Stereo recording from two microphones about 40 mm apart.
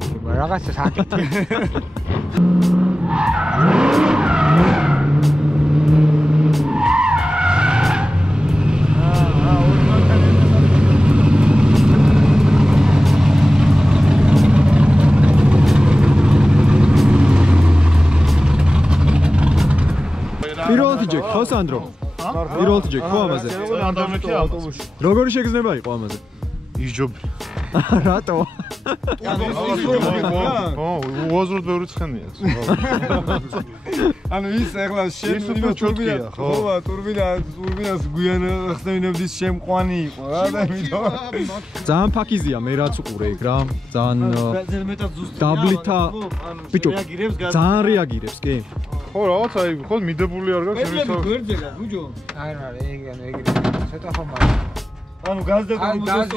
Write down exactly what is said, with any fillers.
ragazzo sa che პირველი ჯეკ ხო სანდრო? პირველი ჯეკ ხო ამაზე? როგორი შეგრძნება იყო ამაზე? იჯობ. რატო? ო, უაზროდ ბევრი ცხენია. ანუ ის ახლა შეიძლება ტურბინა, ხო, ტურბინა, ტურბინას გვიან ხსნებინებდის შემყვანი იყო რა და იმიტომ. ძალიან ფაქიზია მე რაც უყურე ეგ რა. ძალიან დაბლითა ბიჭო, ძალიან რეაგირებს, კი? ხო, რაღაც აი, ხო მიდებული არ გაქვს იმის. მე გვერდზე რა, ბიჭო. არა, ეგ ანუ ეგ ცოტა ხომ არა. ანუ გაზდა გულს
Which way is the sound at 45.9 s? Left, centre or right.
Right.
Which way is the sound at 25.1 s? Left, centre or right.
Right.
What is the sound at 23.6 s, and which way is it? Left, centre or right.
Speech, right.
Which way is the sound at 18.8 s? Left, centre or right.
Right.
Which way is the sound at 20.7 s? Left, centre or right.
Right.